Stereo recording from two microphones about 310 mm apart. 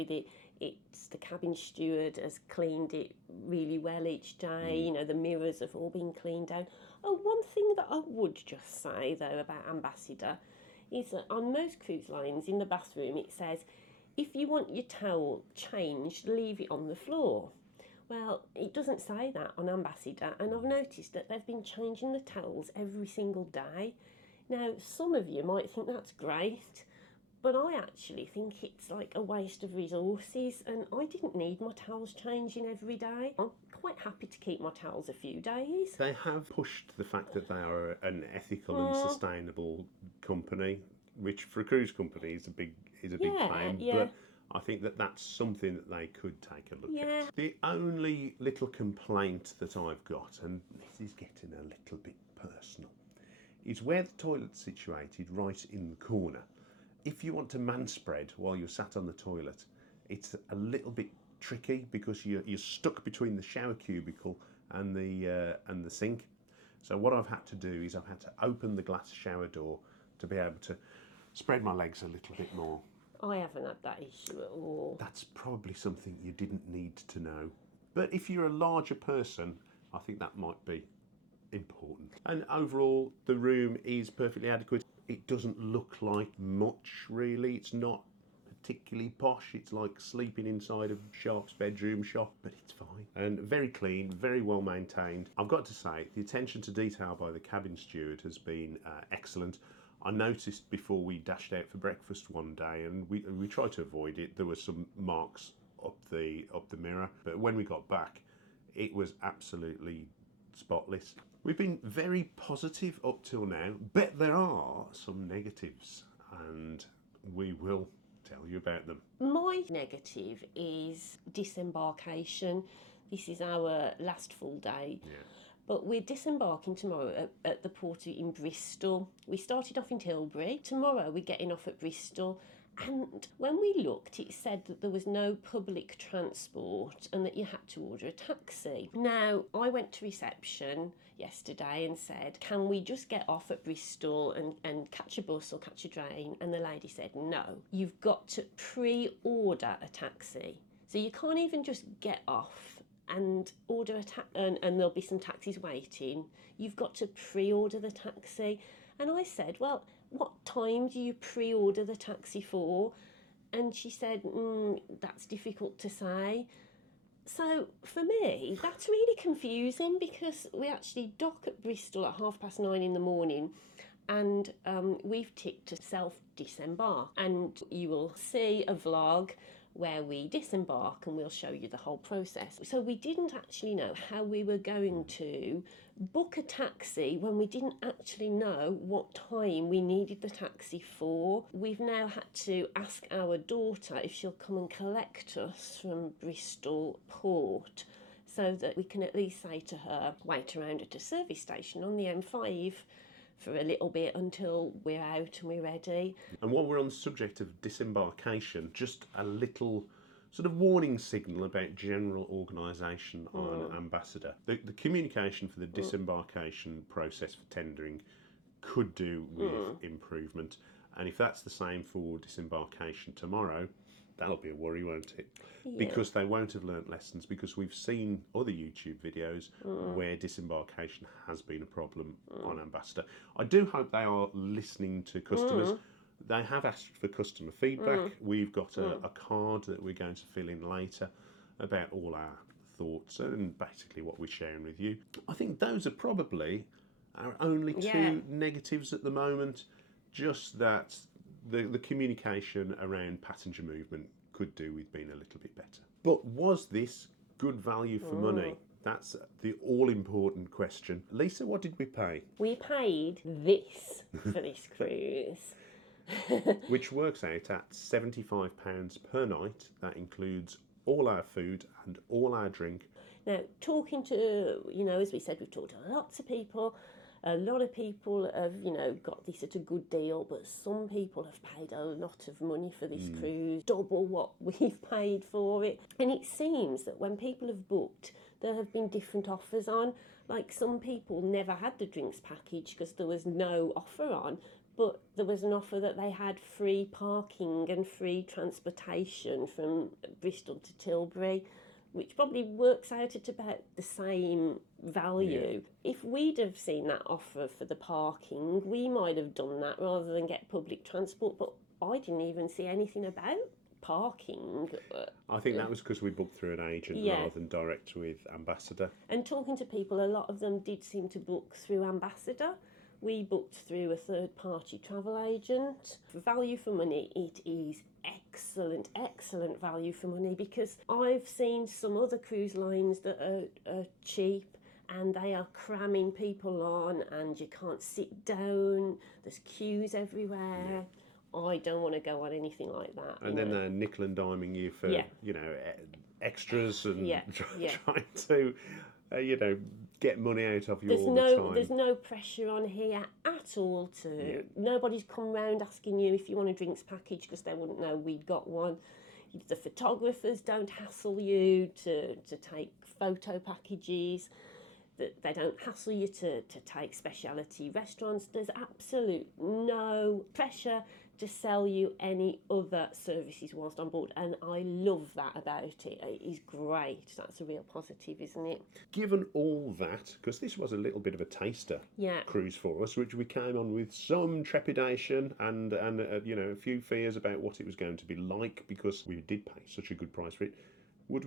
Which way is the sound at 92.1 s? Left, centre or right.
Right.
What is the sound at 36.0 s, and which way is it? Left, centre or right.
Speech, right.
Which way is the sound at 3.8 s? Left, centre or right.
Left.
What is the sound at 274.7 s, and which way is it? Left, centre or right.
Speech, left.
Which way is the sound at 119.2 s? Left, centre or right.
Left.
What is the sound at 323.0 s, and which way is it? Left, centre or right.
Speech, left.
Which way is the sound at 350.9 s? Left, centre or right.
Left.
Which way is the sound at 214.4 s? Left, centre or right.
Right.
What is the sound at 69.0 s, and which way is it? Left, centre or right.
Speech, right.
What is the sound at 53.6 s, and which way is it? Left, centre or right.
Speech, right.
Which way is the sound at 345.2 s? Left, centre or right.
Right.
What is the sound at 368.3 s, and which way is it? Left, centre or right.
Speech, left.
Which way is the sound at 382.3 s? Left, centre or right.
Right.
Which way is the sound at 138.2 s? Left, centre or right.
Left.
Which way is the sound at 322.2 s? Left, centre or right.
Left.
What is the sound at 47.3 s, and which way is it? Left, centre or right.
Speech, right.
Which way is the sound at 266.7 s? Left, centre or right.
Right.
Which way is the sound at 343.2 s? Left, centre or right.
Right.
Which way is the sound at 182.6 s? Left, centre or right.
Left.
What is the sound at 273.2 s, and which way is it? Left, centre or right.
Speech, left.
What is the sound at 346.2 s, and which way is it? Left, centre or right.
Speech, right.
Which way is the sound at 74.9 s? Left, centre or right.
Right.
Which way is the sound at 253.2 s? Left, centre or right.
Right.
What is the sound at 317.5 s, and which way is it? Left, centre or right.
Speech, right.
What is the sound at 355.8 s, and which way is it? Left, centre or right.
Speech, left.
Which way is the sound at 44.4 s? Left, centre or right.
Right.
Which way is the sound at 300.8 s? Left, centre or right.
Centre.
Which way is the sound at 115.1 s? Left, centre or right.
Right.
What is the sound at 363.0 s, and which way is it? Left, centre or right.
Speech, centre.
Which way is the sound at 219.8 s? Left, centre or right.
Right.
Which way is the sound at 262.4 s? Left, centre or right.
Centre.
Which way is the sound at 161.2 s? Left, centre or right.
Left.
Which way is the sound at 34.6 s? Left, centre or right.
Left.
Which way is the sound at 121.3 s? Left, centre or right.
Left.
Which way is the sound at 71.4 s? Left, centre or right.
Right.